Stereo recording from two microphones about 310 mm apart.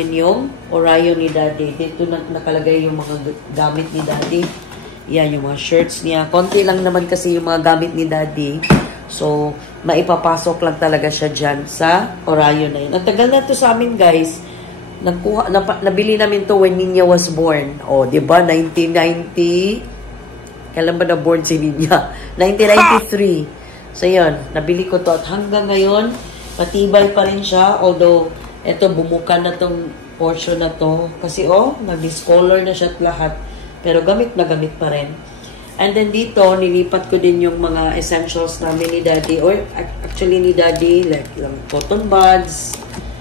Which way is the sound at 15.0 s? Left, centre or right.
Centre.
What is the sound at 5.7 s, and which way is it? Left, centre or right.
A woman's voice, left.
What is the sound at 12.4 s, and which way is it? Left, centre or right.
A woman's voice, centre.